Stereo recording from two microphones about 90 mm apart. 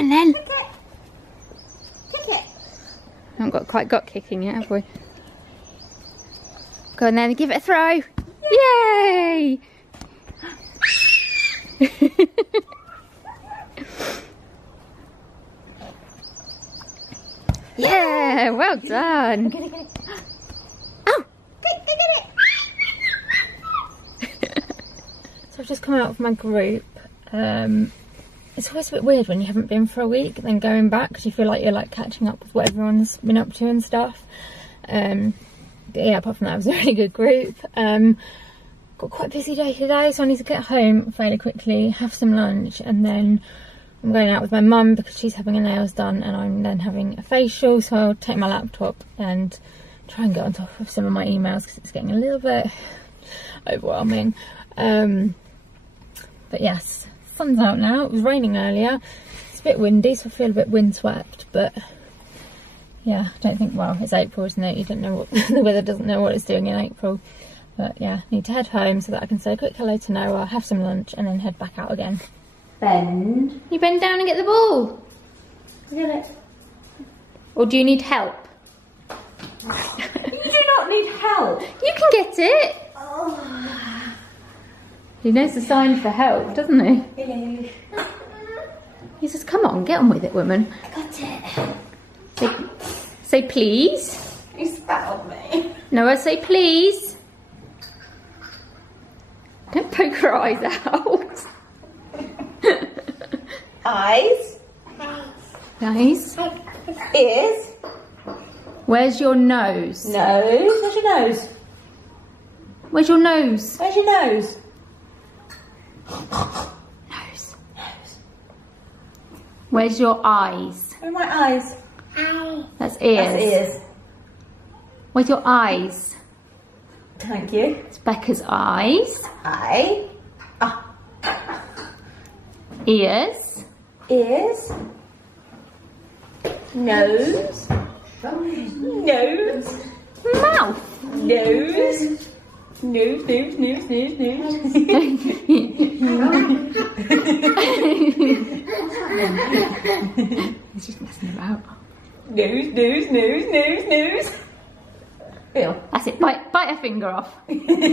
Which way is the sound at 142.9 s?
20° right (ahead or behind).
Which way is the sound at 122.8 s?
10° right (ahead or behind).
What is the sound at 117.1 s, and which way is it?
Dog, 15° right (ahead or behind).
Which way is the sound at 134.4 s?
25° left (ahead or behind).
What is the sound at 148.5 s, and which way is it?
Laughter, 20° right (ahead or behind).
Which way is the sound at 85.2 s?
10° left (ahead or behind).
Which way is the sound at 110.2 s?
20° right (ahead or behind).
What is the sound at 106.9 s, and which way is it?
Speech, 25° right (ahead or behind).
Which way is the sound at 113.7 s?
20° right (ahead or behind).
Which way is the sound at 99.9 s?
Centre (ahead or behind).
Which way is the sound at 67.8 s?
25° right (ahead or behind).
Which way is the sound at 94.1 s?
5° left (ahead or behind).